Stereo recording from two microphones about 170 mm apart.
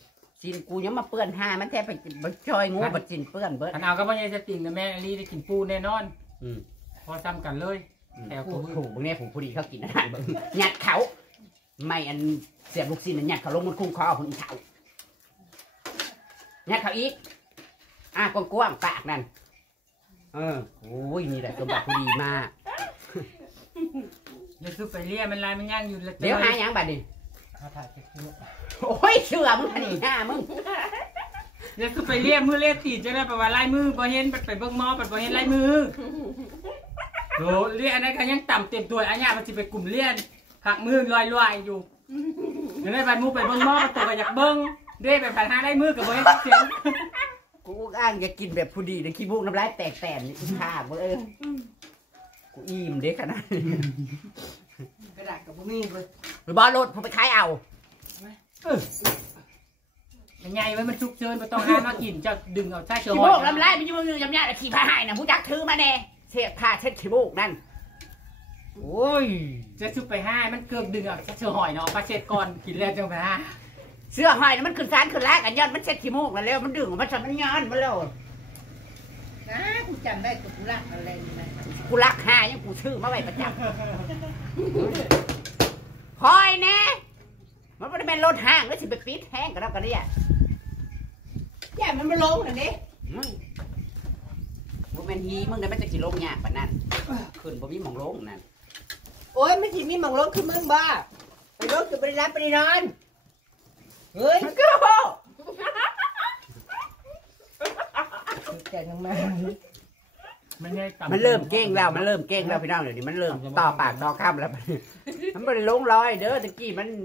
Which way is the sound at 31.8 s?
5° right (ahead or behind).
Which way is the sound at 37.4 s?
5° right (ahead or behind).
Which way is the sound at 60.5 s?
5° right (ahead or behind).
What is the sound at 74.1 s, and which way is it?
A woman's voice, 10° left (ahead or behind).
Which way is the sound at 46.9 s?
10° left (ahead or behind).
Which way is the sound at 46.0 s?
15° left (ahead or behind).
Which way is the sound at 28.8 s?
5° left (ahead or behind).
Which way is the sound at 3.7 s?
10° right (ahead or behind).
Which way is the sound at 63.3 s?
10° left (ahead or behind).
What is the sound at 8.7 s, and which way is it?
Speech, 10° left (ahead or behind).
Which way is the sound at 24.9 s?
5° right (ahead or behind).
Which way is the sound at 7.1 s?
5° right (ahead or behind).